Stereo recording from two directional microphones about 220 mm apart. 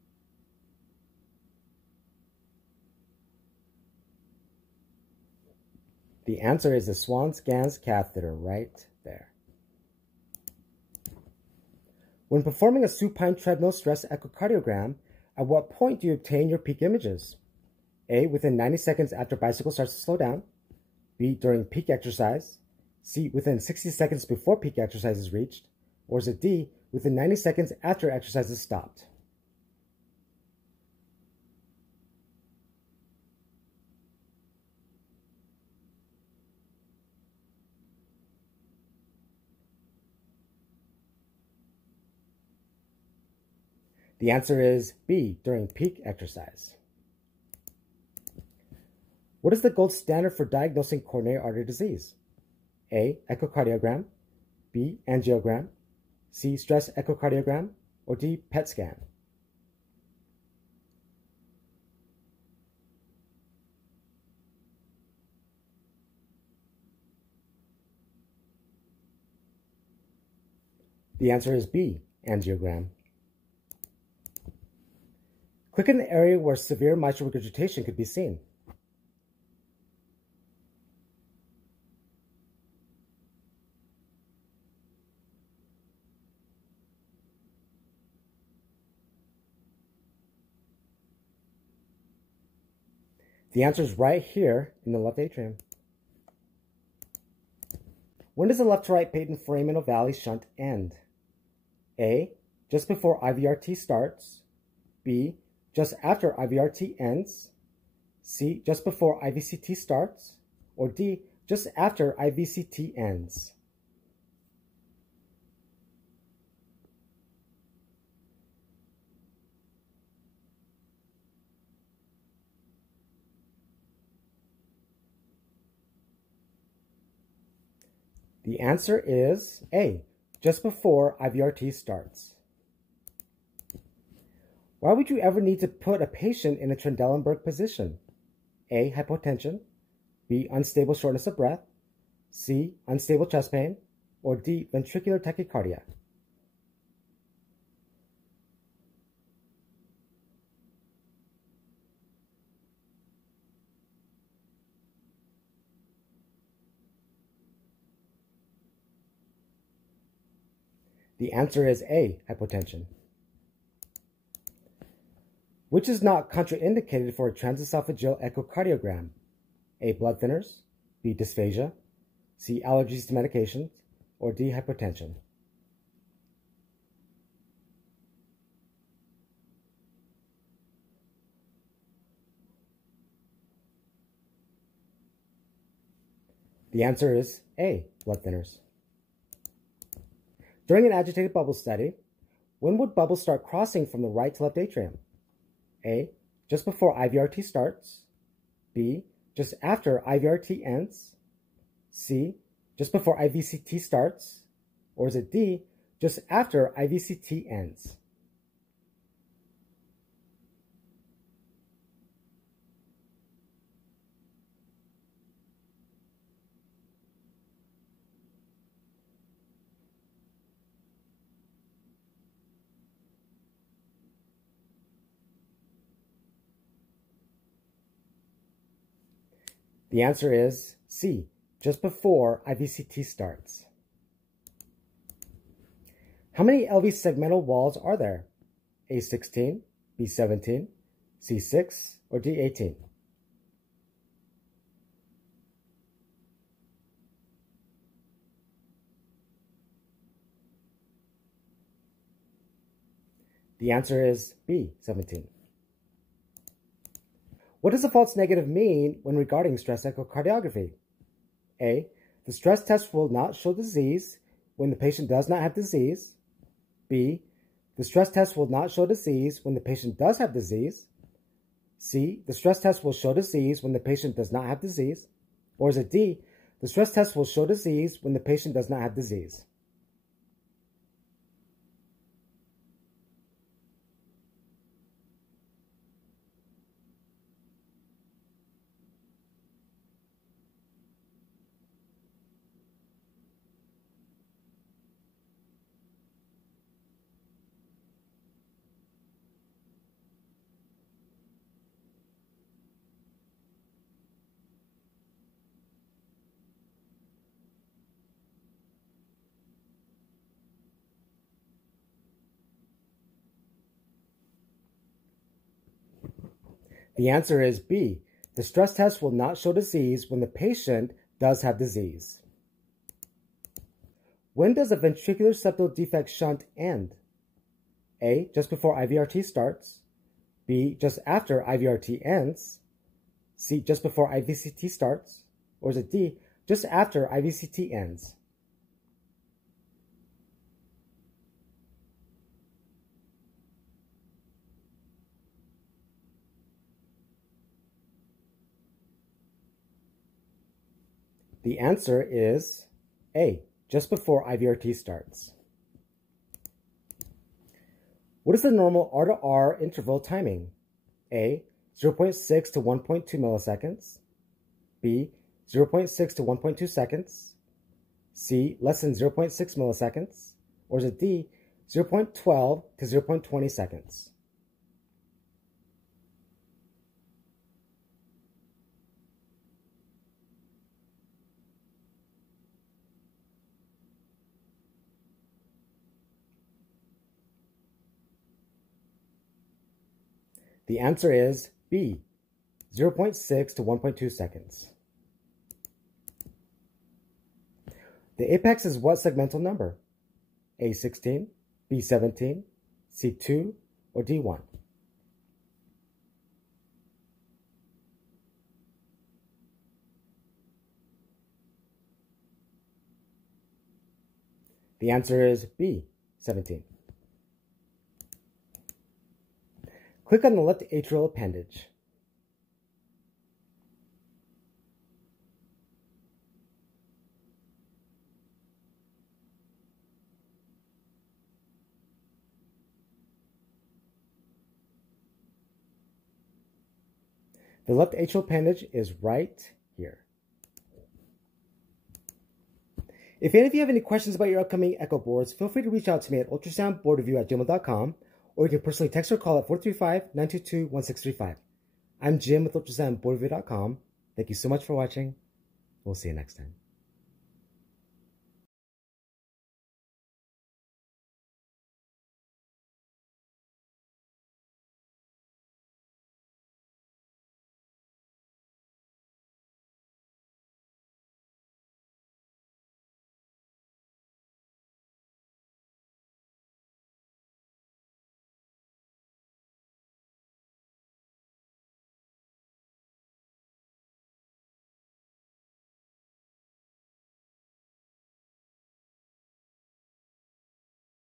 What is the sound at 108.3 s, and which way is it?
Speech, 10° right (ahead or behind).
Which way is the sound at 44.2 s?
10° right (ahead or behind).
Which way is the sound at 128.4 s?
10° right (ahead or behind).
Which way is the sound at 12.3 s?
10° right (ahead or behind).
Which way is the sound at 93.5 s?
10° right (ahead or behind).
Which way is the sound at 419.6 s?
10° right (ahead or behind).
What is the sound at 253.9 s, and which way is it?
Speech, 10° right (ahead or behind).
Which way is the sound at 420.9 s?
10° right (ahead or behind).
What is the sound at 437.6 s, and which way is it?
Speech, 10° right (ahead or behind).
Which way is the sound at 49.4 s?
10° right (ahead or behind).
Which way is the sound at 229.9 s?
10° right (ahead or behind).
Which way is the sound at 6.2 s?
10° right (ahead or behind).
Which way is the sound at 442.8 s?
5° right (ahead or behind).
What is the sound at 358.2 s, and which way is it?
Speech, 10° right (ahead or behind).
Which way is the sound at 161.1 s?
10° right (ahead or behind).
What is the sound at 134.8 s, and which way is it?
Speech, 10° right (ahead or behind).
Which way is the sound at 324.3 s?
10° right (ahead or behind).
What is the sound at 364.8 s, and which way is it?
Speech, 10° right (ahead or behind).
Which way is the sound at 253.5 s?
10° right (ahead or behind).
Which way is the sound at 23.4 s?
10° right (ahead or behind).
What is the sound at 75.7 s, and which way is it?
Speech, 10° right (ahead or behind).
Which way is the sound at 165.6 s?
10° right (ahead or behind).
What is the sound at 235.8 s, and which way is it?
Speech, 10° right (ahead or behind).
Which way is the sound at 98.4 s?
10° right (ahead or behind).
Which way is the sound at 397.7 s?
10° right (ahead or behind).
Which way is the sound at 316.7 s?
10° right (ahead or behind).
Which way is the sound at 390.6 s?
10° right (ahead or behind).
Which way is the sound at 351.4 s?
10° right (ahead or behind).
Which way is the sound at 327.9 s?
10° right (ahead or behind).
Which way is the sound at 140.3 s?
10° right (ahead or behind).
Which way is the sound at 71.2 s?
10° right (ahead or behind).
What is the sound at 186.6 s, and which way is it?
Speech, 10° right (ahead or behind).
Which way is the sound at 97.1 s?
35° left (ahead or behind).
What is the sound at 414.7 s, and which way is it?
Speech, 10° right (ahead or behind).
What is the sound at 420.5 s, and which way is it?
Speech, 10° right (ahead or behind).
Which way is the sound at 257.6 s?
10° right (ahead or behind).